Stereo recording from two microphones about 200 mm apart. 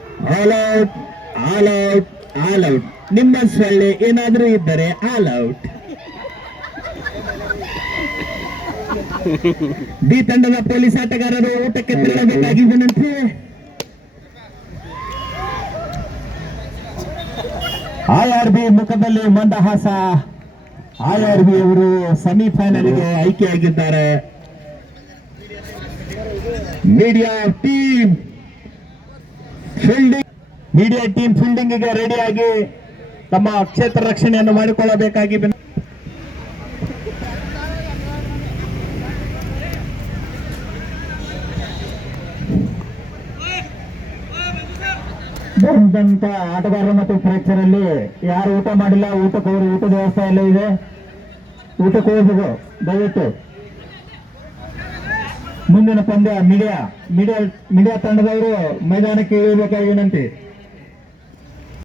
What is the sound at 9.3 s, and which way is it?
Speech, 5° left (ahead or behind).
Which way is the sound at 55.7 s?
5° right (ahead or behind).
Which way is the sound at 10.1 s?
55° right (ahead or behind).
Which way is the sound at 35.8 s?
40° right (ahead or behind).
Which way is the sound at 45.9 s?
5° right (ahead or behind).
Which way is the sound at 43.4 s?
50° right (ahead or behind).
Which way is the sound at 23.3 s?
70° right (ahead or behind).